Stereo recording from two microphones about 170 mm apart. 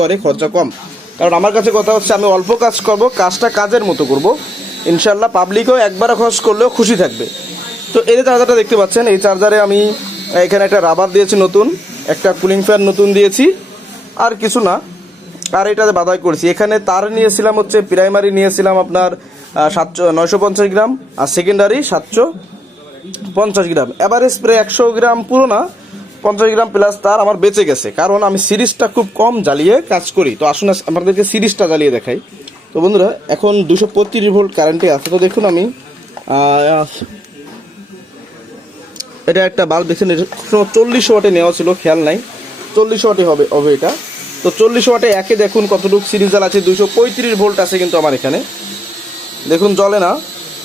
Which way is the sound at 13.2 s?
5° left (ahead or behind).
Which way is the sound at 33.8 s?
40° right (ahead or behind).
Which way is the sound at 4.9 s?
5° right (ahead or behind).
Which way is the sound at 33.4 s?
40° right (ahead or behind).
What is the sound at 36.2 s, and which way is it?
Speech, 35° right (ahead or behind).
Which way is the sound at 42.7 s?
25° right (ahead or behind).